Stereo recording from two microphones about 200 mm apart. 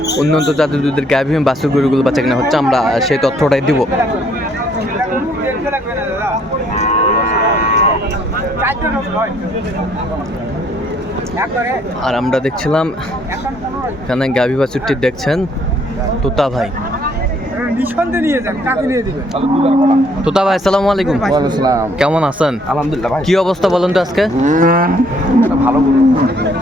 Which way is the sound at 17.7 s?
10° right (ahead or behind).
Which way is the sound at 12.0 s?
Centre (ahead or behind).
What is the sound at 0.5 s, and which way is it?
A man's voice, centre (ahead or behind).